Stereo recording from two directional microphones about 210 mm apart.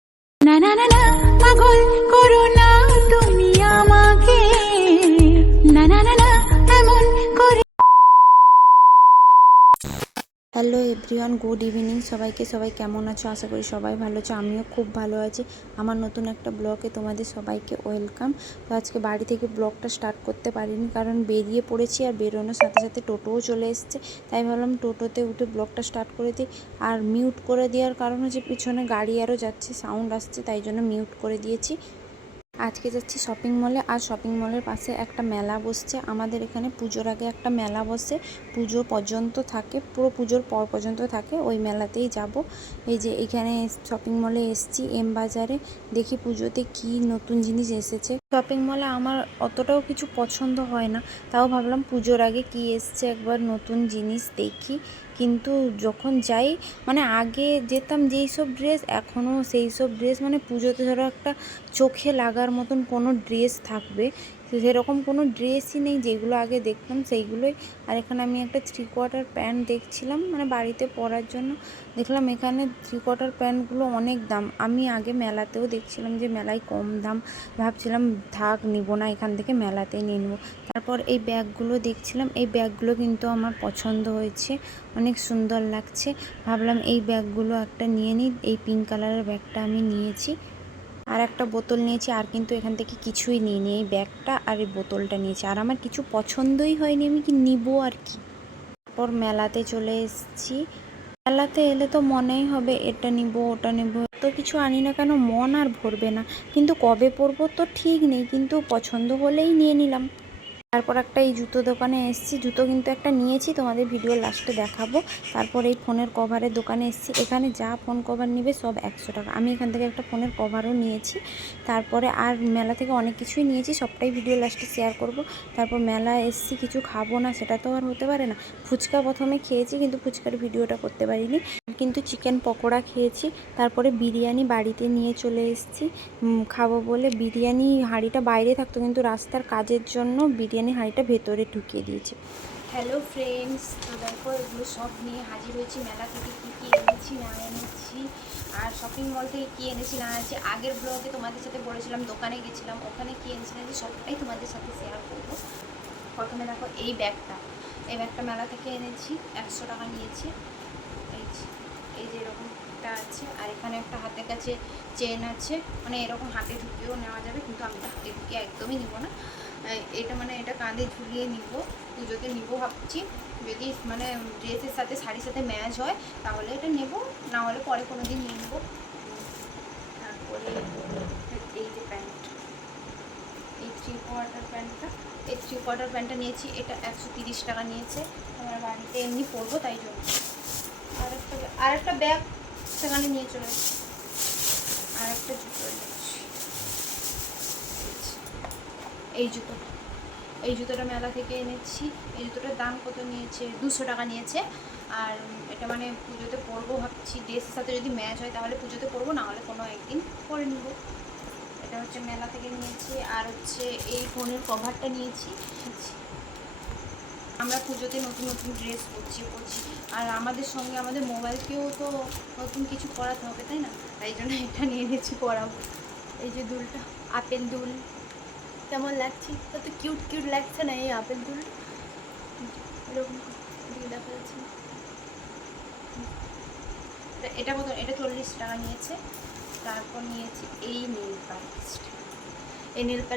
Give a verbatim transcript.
না না না না পাগল করো না তুমি আমাকে, না না না না এমন করে। হ্যালো এভরিওয়ান, গুড ইভিনিং সবাইকে। সবাই কেমন আছো? আশা করি সবাই ভালো আছো, আমিও খুব ভালো আছি। আমার নতুন একটা ব্লগে তোমাদের সবাইকে ওয়েলকাম। তো আজকে বাড়ি থেকে ব্লগটা স্টার্ট করতে পারিনি, কারণ বেরিয়ে পড়েছি আর বেরোনোর সাথে সাথে টোটোও চলে এসছে। তাই ভাবলাম টোটোতে উঠে ব্লগটা স্টার্ট করে দিই। আর মিউট করে দেওয়ার কারণ হচ্ছে পিছনে গাড়ি আরও যাচ্ছে, সাউন্ড আসছে, তাই জন্য মিউট করে দিয়েছি। আজকে যাচ্ছি শপিং মলে। আর শপিং মলের পাশে একটা মেলা বসছে। আমাদের এখানে পুজোর আগে একটা মেলা বসে, পুজো পর্যন্ত থাকে, পুরো পুজোর পর পর্যন্ত থাকে। ওই মেলাতেই যাব। এই যে এখানে শপিং মলে এসছি এম বাজারে, দেখি পুজোতে কি নতুন জিনিস এসেছে। শপিং মলে আমার অতটাও কিছু পছন্দ হয় না, তাও ভাবলাম পুজোর আগে কি এসছে একবার নতুন জিনিস দেখি। কিন্তু যখন যাই, মানে আগে যেতাম যেই সব ড্রেস, এখনও সেই সব ড্রেস, মানে পুজোতে ধরো একটা চোখে লাগার মতন কোনো ড্রেস থাকবে, সেরকম কোনো ড্রেসই নেই। যেগুলো আগে দেখতাম সেইগুলোই। আর এখানে আমি একটা থ্রি কোয়ার্টার প্যান্ট দেখছিলাম, মানে বাড়িতে পরার জন্য। দেখলাম এখানে থ্রি কোয়ার্টার প্যান্টগুলো অনেক দাম। আমি আগে মেলাতেও দেখছিলাম যে মেলায় কম দাম, ভাবছিলাম থাক নিব না, এখান থেকে মেলাতেই নিয়ে নেবো। তারপর এই ব্যাগগুলো দেখছিলাম, এই ব্যাগগুলো কিন্তু আমার পছন্দ হয়েছে, অনেক সুন্দর লাগছে। ভাবলাম এই ব্যাগগুলো একটা নিয়ে নিই। এই পিঙ্ক কালারের ব্যাগটা আমি নিয়েছি, আর একটা বোতল নিয়েছি। আর কিন্তু এখান থেকে কিছুই নিইনি, এই ব্যাগটা আর এই বোতলটা নিয়েছি। আর আমার কিছু পছন্দই হয়নি, আমি কি নিব আর কি। তারপর মেলাতে চলে এসেছি। মেলাতে এলে তো মনেই হবে এটা নিব ওটা নিব, তো কিছু আনি না কেন মন আর ভরবে না। কিন্তু কবে পরবো তো ঠিক নেই, কিন্তু পছন্দ হলেই নিয়ে নিলাম। তারপর একটা এই জুতো দোকানে এসেছি, জুতো কিন্তু একটা নিয়েছি, তোমাদের ভিডিও লাস্টে দেখাবো। তারপর এই ফোনের কভারের দোকানে এসেছি। এখানে যা ফোন কভার নেবে সব একশো টাকা। আমি এখান থেকে একটা ফোনের কভারও নিয়েছি। তারপরে আর মেলা থেকে অনেক কিছুই নিয়েছি, সবটাই ভিডিও লাস্টে শেয়ার করব। তারপর মেলা এসেছি, কিছু খাবো না সেটা তো আর হতে পারে না। ফুচকা প্রথমে খেয়েছি, কিন্তু ফুচকার ভিডিওটা করতে পারিনি। কিন্তু চিকেন পকোড়া খেয়েছি। তারপরে বিরিয়ানি বাড়িতে নিয়ে চলে এসেছি খাবো বলে। বিরিয়ানি হাঁড়িটা বাইরে থাকতো, কিন্তু রাস্তার কাজের জন্য বিরিয়ানি হাঁড়িটা ভেতরে ঢুকিয়ে দিয়েছে। হ্যালো ফ্রেন্ডস, তো দেখো এগুলো সব নিয়ে হাজির হয়েছি। মেলা থেকে কী কী এনেছি না এনেছি, আর শপিং মল থেকে কী এনেছি না এনেছি। আগের ব্লগে তোমাদের সাথে বলেছিলাম দোকানে গেছিলাম, ওখানে কী এনেছি না সবটাই তোমাদের সাথে শেয়ার করবো। প্রথমে দেখো এই ব্যাগটা, এই ব্যাগটা মেলা থেকে এনেছি, একশো টাকা নিয়েছি। এই এই যে এরকমটা আছে, আর এখানে একটা হাতের কাছে চেন আছে, মানে এরকম হাতে ঢুকিয়েও নেওয়া যাবে, কিন্তু আমি হাতে ঢুকিয়ে একদমই নিব না। এটা মানে এটা কাঁধে ঝুলিয়ে নিব, পুজোতে নিব ভাবছি। যদি মানে ড্রেসের সাথে শাড়ির সাথে ম্যাচ হয় তাহলে এটা নেব, না হলে পরে কোনো দিন নিয়ে নেবো। তারপরে এই যে প্যান্ট, এই থ্রি কোয়ার্টার প্যান্টটা, এই থ্রি কোয়ার্টার প্যান্টটা নিয়েছি। এটা একশো তিরিশ টাকা নিয়েছে, আমার বাড়িতে এমনি পরবো তাই জন্য। আর একটা আর একটা ব্যাগ সেখানে নিয়ে চলে এসেছি। আর একটা জুতো নিয়েছি, এই জুতো, এই জুতোটা মেলা থেকে এনেছি। এই জুতোটার দাম কত নিয়েছে? দুশো টাকা নিয়েছে। আর এটা মানে পুজোতে পরবো ভাবছি, ড্রেসের সাথে যদি ম্যাচ হয় তাহলে পুজোতে পরবো, না হলে কোনো একদিন পরে নিব। এটা হচ্ছে মেলা থেকে নিয়েছি। আর হচ্ছে এই ফোনের কভারটা নিয়েছি। আমরা পুজোতে নতুন নতুন ড্রেস পরছি পরছি আর আমাদের সঙ্গে আমাদের মোবাইলকেও তো নতুন কিছু পরাতে হবে, তাই না? তাই জন্য এটা নিয়ে এনেছি, পরাবো। এই যে দুলটা, আপেল দুল, কেমন লাগছে? কত কিউট কিউট লাগছে না এই আপেল দুল? এরকম দেখা যাচ্ছে। এটা কত? এটা চল্লিশ টাকা নিয়েছে। তারপর নিয়েছি এই নেল পালিশটা, এই নেল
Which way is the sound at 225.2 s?
15° left (ahead or behind).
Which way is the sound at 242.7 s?
5° left (ahead or behind).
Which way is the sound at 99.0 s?
15° right (ahead or behind).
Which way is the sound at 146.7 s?
Centre (ahead or behind).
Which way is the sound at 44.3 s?
15° right (ahead or behind).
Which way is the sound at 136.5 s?
10° right (ahead or behind).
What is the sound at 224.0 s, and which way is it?
Speech, centre (ahead or behind).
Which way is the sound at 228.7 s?
10° left (ahead or behind).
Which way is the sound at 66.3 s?
15° right (ahead or behind).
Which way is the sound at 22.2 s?
15° right (ahead or behind).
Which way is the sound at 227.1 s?
5° left (ahead or behind).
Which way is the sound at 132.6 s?
10° right (ahead or behind).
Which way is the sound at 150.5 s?
5° left (ahead or behind).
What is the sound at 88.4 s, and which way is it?
Speech, 10° right (ahead or behind).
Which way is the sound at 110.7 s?
15° right (ahead or behind).